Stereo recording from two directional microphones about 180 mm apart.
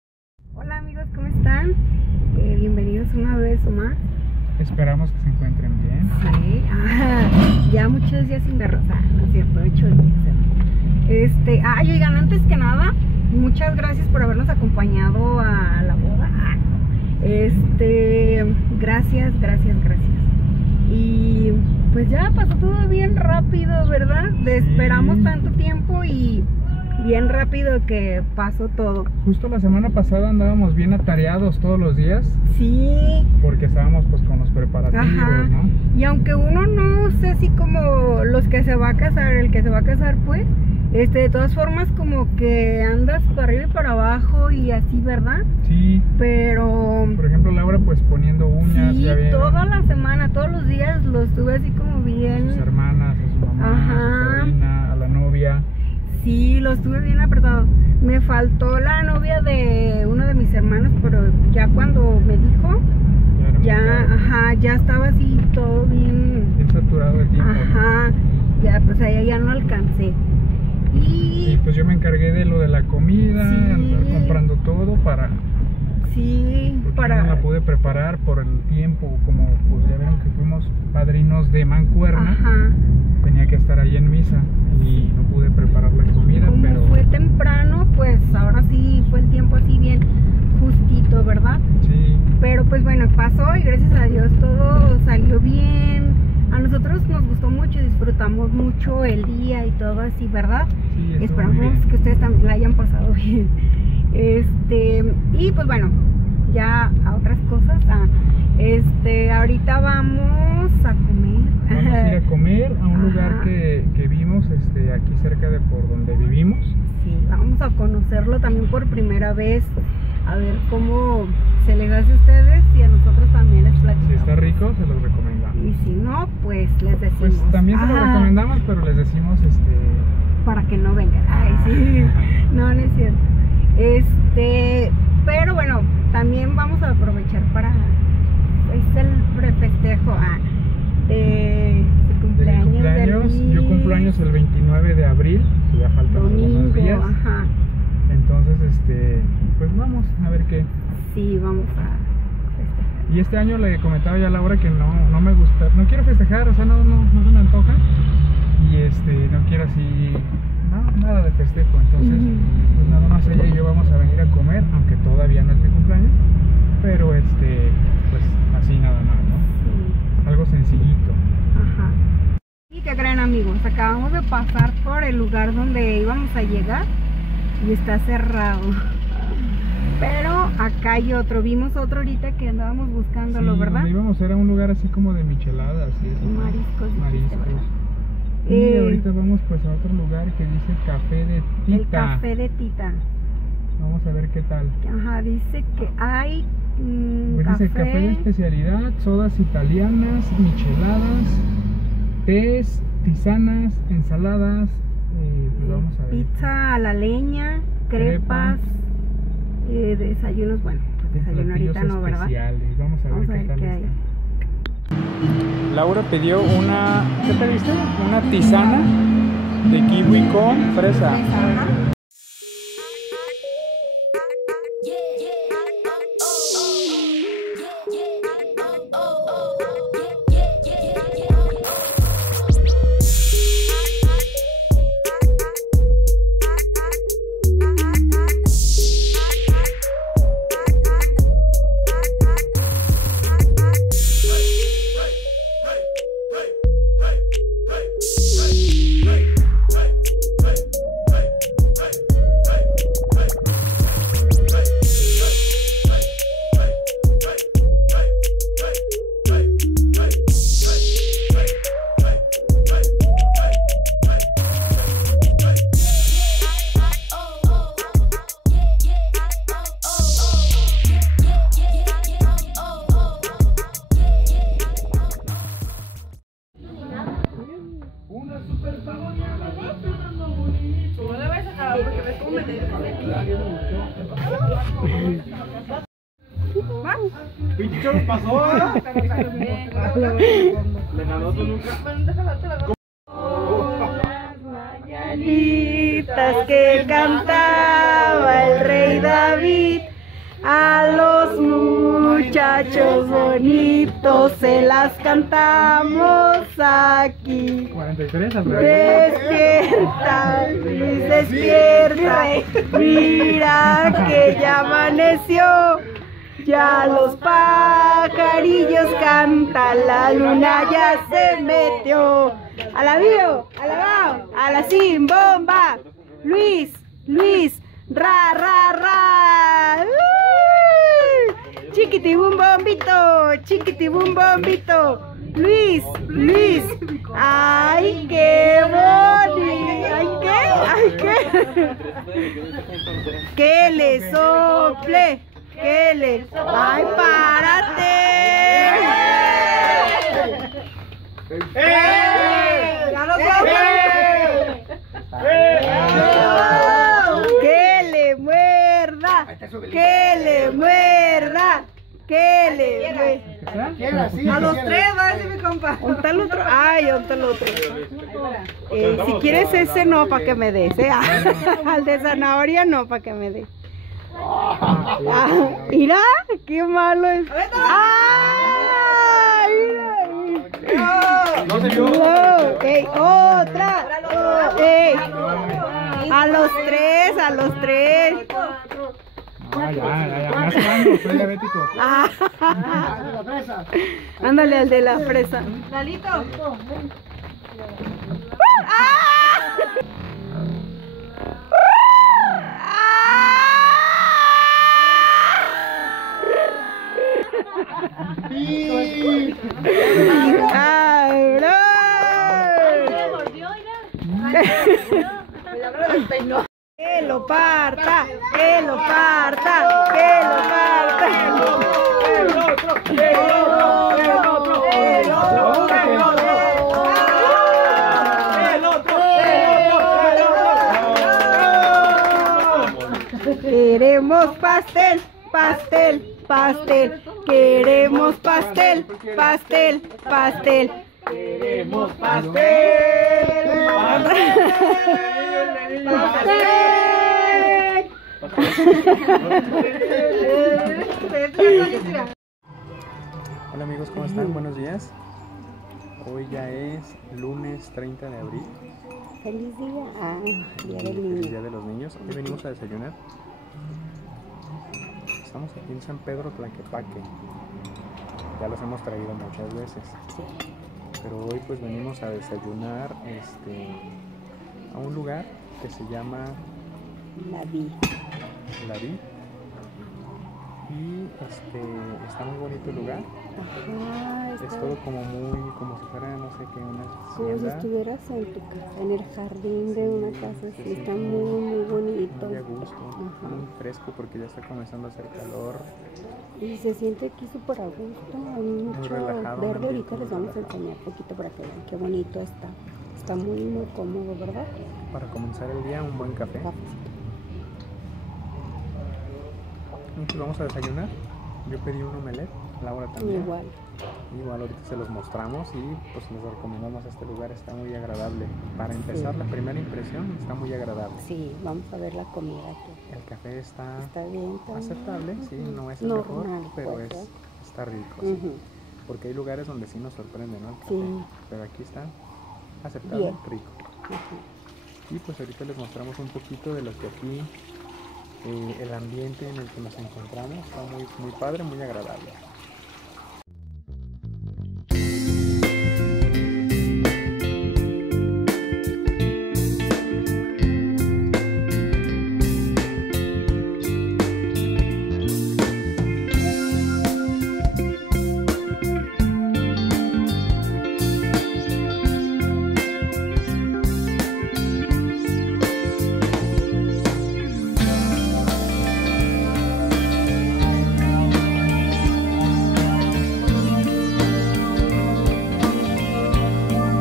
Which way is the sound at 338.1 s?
10° right (ahead or behind).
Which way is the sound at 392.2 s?
55° right (ahead or behind).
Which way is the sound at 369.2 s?
40° right (ahead or behind).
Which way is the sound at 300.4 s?
5° right (ahead or behind).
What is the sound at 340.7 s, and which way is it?
Speech, 55° right (ahead or behind).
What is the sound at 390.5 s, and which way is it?
Speech, 45° right (ahead or behind).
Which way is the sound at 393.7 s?
50° right (ahead or behind).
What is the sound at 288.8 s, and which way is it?
Speech, 35° right (ahead or behind).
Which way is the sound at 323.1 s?
30° right (ahead or behind).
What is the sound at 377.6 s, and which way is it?
Baby cry, 15° right (ahead or behind).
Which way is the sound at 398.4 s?
55° right (ahead or behind).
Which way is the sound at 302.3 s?
10° right (ahead or behind).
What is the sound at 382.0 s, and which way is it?
A child's voice, 40° right (ahead or behind).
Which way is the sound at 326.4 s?
40° right (ahead or behind).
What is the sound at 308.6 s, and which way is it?
Speech, 15° right (ahead or behind).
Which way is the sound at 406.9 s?
45° right (ahead or behind).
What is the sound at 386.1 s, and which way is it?
Speech, 45° right (ahead or behind).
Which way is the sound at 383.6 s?
40° right (ahead or behind).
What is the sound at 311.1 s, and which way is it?
Music, 10° left (ahead or behind).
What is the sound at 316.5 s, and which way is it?
Speech, 5° left (ahead or behind).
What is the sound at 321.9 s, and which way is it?
Speech, 35° right (ahead or behind).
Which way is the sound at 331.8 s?
40° right (ahead or behind).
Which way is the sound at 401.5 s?
55° right (ahead or behind).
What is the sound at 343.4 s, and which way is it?
Speech, 60° right (ahead or behind).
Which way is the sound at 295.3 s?
15° left (ahead or behind).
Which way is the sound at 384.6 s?
45° right (ahead or behind).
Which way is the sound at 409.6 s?
55° right (ahead or behind).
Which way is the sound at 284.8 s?
30° left (ahead or behind).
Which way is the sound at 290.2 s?
20° right (ahead or behind).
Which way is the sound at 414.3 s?
50° right (ahead or behind).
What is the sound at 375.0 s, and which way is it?
A child's voice, 25° right (ahead or behind).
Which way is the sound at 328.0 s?
50° right (ahead or behind).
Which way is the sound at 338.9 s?
20° right (ahead or behind).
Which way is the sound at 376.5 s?
5° right (ahead or behind).